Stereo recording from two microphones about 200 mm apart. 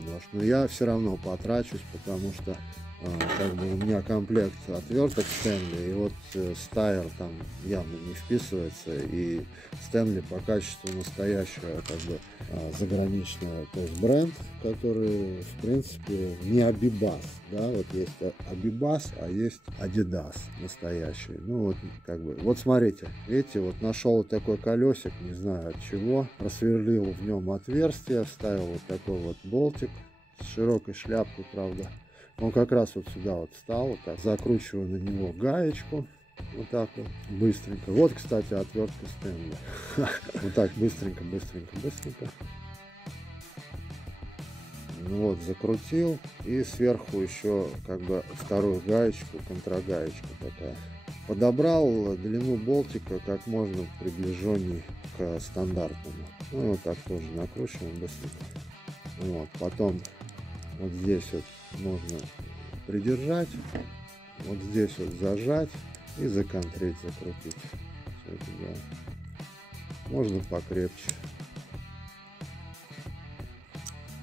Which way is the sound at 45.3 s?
Centre (ahead or behind).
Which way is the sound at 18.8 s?
5° left (ahead or behind).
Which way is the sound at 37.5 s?
5° left (ahead or behind).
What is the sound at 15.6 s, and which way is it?
Speech, centre (ahead or behind).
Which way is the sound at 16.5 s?
30° left (ahead or behind).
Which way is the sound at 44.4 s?
Centre (ahead or behind).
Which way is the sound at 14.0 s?
25° left (ahead or behind).